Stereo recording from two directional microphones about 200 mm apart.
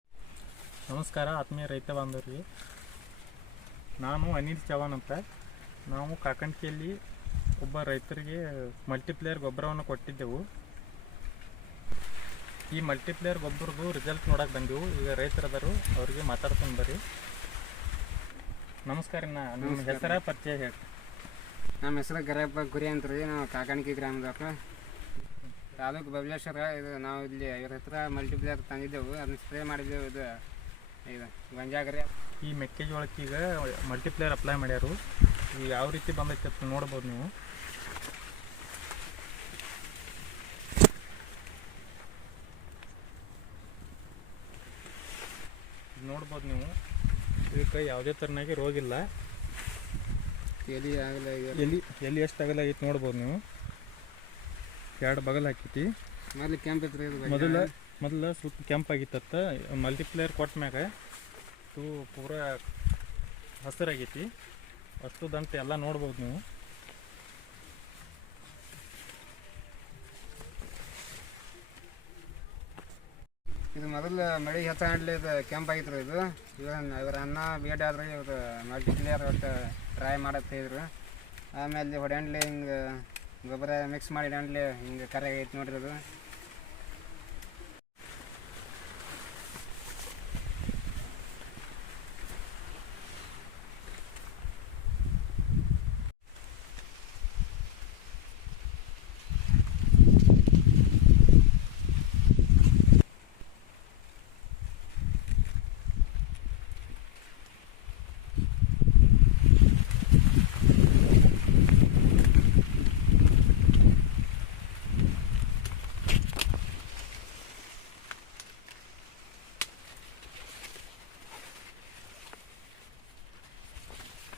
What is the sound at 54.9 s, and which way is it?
Speech, 60° left (ahead or behind).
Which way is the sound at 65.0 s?
15° left (ahead or behind).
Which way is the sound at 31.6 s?
5° left (ahead or behind).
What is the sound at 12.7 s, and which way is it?
Speech, 5° right (ahead or behind).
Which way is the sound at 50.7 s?
50° left (ahead or behind).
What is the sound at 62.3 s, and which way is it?
Speech, 10° right (ahead or behind).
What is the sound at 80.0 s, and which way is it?
Speech, 10° left (ahead or behind).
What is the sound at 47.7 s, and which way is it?
Speech, 25° left (ahead or behind).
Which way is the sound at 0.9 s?
5° right (ahead or behind).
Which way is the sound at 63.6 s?
15° left (ahead or behind).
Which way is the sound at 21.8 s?
Centre (ahead or behind).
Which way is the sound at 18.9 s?
5° right (ahead or behind).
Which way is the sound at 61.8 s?
Centre (ahead or behind).